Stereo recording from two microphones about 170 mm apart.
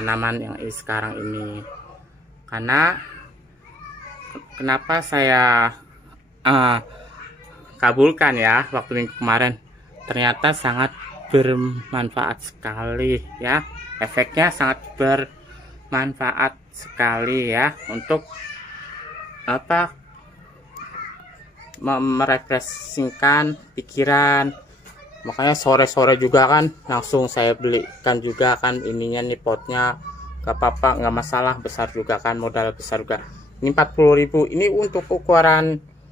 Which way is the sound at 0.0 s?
15° right (ahead or behind).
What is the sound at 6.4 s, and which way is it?
Speech, 30° right (ahead or behind).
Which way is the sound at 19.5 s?
5° left (ahead or behind).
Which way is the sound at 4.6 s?
25° right (ahead or behind).